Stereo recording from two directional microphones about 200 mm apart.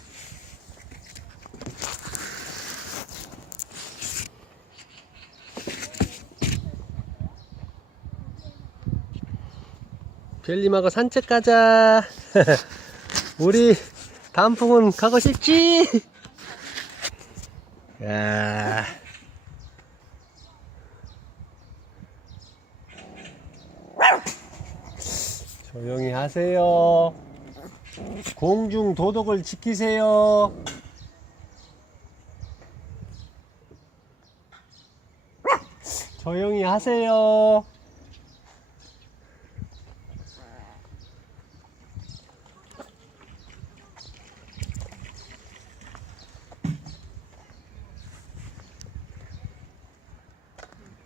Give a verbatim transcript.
별님하고 산책 가자. 우리 단풍은 가고 싶지? 야. 조용히 하세요. 공중 도덕을 지키세요. 조용히 하세요.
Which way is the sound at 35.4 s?
15° left (ahead or behind).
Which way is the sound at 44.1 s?
45° right (ahead or behind).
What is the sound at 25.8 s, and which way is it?
Speech, 15° left (ahead or behind).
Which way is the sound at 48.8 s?
30° right (ahead or behind).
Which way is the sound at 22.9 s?
35° left (ahead or behind).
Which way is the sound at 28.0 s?
30° left (ahead or behind).